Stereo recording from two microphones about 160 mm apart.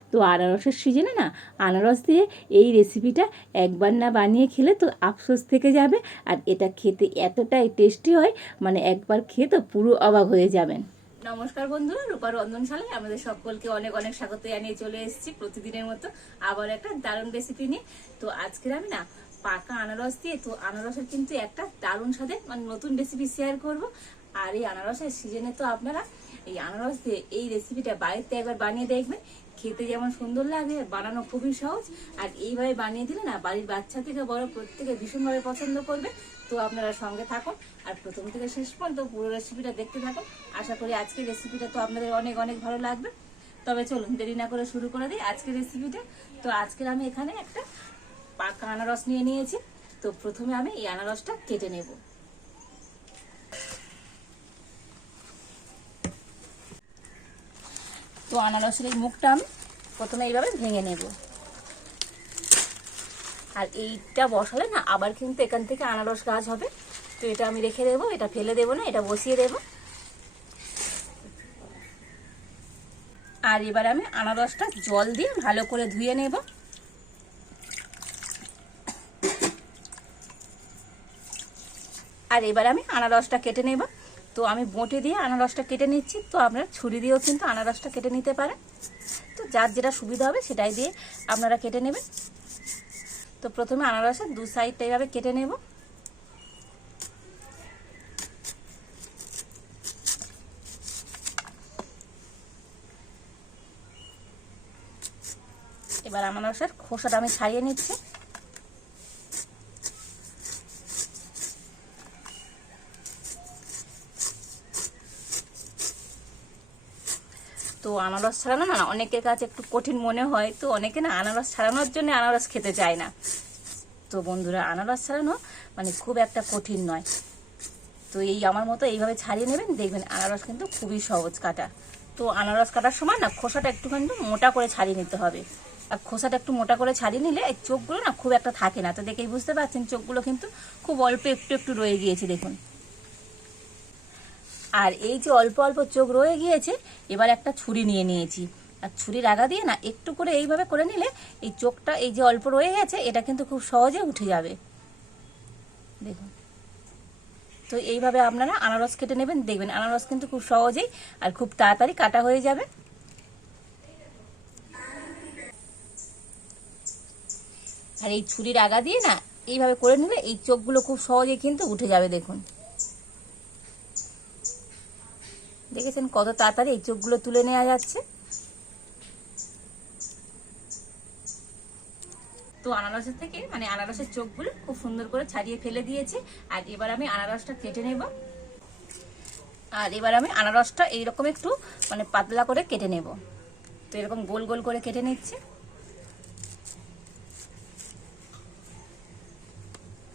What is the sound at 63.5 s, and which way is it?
A woman's voice, 15° left (ahead or behind).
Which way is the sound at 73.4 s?
5° left (ahead or behind).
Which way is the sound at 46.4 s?
5° right (ahead or behind).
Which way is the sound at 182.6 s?
Centre (ahead or behind).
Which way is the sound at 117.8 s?
Centre (ahead or behind).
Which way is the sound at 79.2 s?
50° left (ahead or behind).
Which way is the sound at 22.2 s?
Centre (ahead or behind).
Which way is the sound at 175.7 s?
25° left (ahead or behind).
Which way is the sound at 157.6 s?
5° right (ahead or behind).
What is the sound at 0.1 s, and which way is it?
A woman's voice, 5° right (ahead or behind).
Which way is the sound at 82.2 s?
5° left (ahead or behind).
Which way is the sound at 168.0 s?
35° left (ahead or behind).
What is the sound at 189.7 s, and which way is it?
A woman's voice, centre (ahead or behind).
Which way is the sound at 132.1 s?
10° right (ahead or behind).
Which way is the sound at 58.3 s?
30° left (ahead or behind).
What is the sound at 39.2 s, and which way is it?
A woman's voice, centre (ahead or behind).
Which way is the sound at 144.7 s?
10° right (ahead or behind).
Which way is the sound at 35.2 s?
5° left (ahead or behind).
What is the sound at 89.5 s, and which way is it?
A woman's voice, 5° left (ahead or behind).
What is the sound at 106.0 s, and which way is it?
Speech, 10° left (ahead or behind).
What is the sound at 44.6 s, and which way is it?
A woman's voice, centre (ahead or behind).